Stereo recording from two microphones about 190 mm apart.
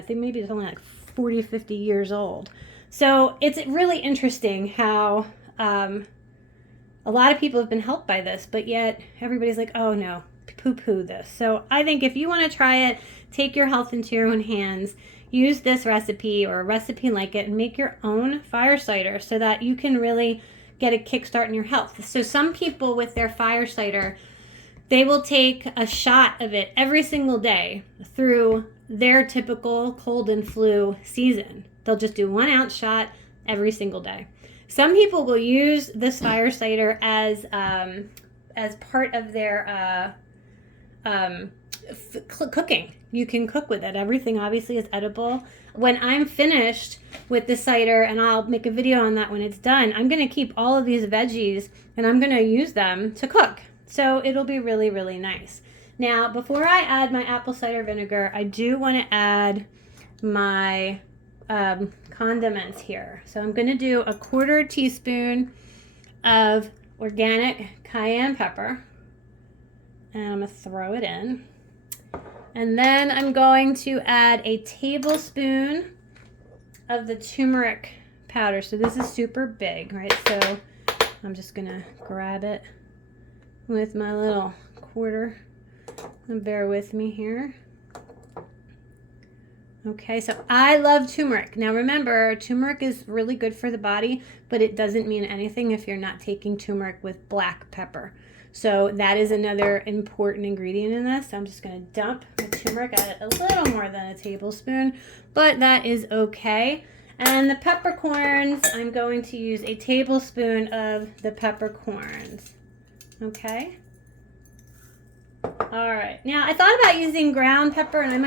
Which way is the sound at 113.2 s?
55° right (ahead or behind).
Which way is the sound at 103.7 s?
50° right (ahead or behind).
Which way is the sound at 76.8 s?
45° right (ahead or behind).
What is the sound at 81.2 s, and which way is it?
Speech, 50° right (ahead or behind).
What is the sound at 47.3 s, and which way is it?
A woman's voice, 45° right (ahead or behind).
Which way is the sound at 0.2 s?
30° right (ahead or behind).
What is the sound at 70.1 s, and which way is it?
A woman's voice, 45° right (ahead or behind).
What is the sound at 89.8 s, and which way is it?
Speech, 50° right (ahead or behind).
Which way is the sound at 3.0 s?
35° right (ahead or behind).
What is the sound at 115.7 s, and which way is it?
A woman's voice, 45° right (ahead or behind).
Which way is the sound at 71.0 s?
50° right (ahead or behind).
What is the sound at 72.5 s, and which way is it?
Speech, 55° right (ahead or behind).